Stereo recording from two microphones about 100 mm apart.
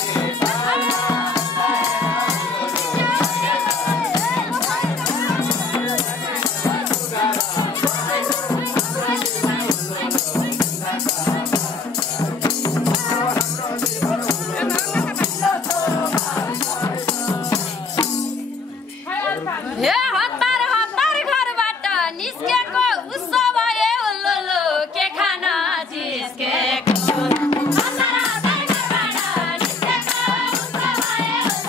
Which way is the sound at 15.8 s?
35° left (ahead or behind).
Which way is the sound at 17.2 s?
40° left (ahead or behind).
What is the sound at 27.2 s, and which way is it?
Music, 10° left (ahead or behind).